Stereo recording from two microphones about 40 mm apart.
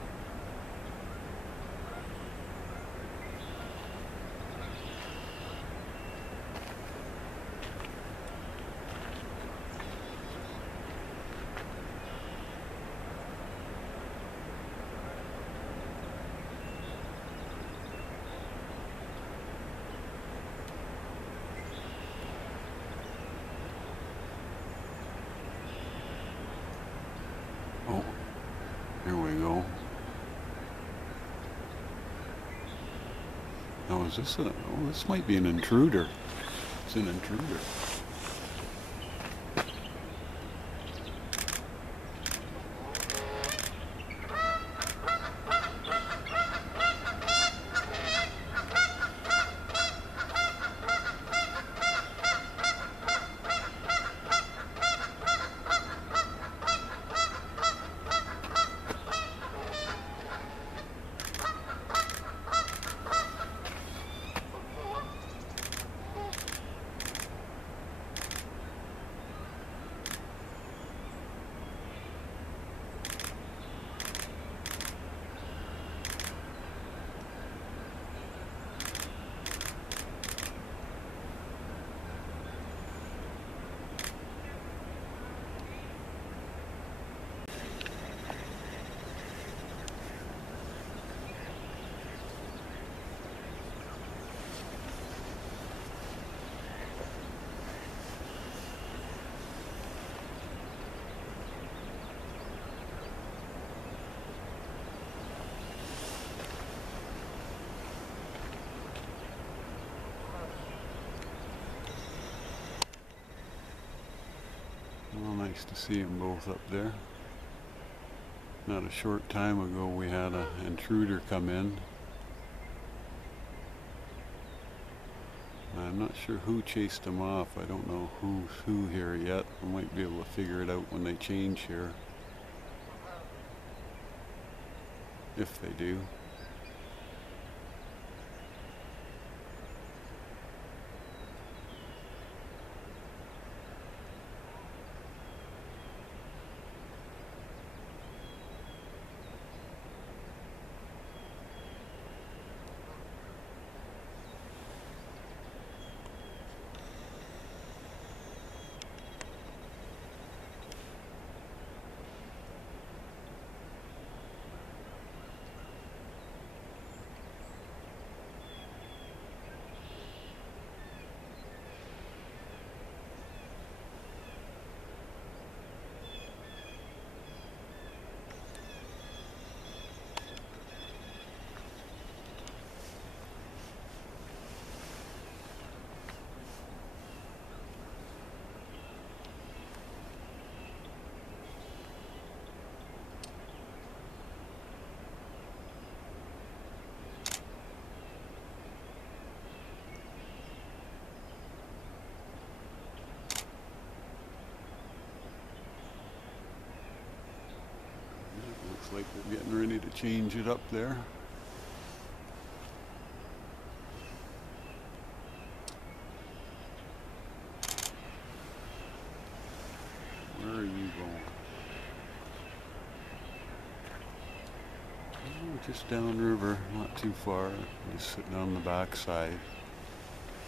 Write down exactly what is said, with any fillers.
Here we go. Now is this a, oh, this might be an intruder. It's an intruder. Nice to see them both up there. Not a short time ago we had an intruder come in. I'm not sure who chased him off. I don't know who's who here yet. I might be able to figure it out when they change here. If they do. Like we're getting ready to change it up there. Where are you going? Oh, just downriver, not too far. Just sitting on the back side.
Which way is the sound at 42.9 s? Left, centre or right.
Right.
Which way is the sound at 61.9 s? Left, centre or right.
Right.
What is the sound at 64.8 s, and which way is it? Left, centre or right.
Honk, centre.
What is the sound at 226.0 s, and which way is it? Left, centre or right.
Speech, centre.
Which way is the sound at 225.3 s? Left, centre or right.
Centre.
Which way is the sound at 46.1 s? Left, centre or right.
Centre.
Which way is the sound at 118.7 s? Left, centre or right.
Centre.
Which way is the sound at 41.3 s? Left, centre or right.
Right.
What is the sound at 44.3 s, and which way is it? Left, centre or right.
Goose, centre.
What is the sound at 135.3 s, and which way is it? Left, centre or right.
Speech, centre.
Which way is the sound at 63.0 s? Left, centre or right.
Centre.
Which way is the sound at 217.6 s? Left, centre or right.
Centre.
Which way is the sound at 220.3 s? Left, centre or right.
Centre.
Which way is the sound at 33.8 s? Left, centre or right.
Centre.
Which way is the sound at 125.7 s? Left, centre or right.
Centre.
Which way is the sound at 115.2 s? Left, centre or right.
Centre.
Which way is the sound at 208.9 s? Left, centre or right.
Centre.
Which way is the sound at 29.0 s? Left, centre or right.
Centre.